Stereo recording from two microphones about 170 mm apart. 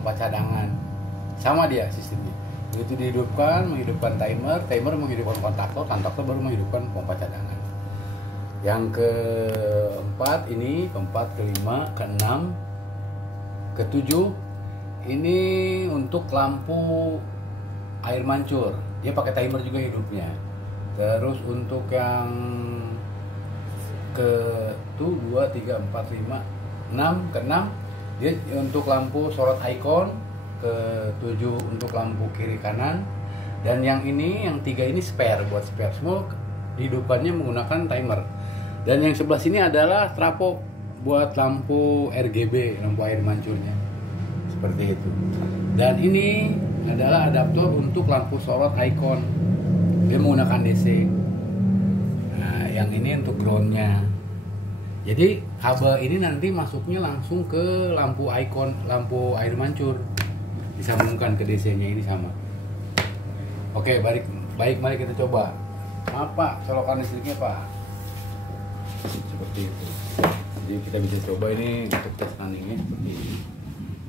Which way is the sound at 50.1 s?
55° left (ahead or behind).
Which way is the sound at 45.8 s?
45° left (ahead or behind).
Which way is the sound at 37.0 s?
35° left (ahead or behind).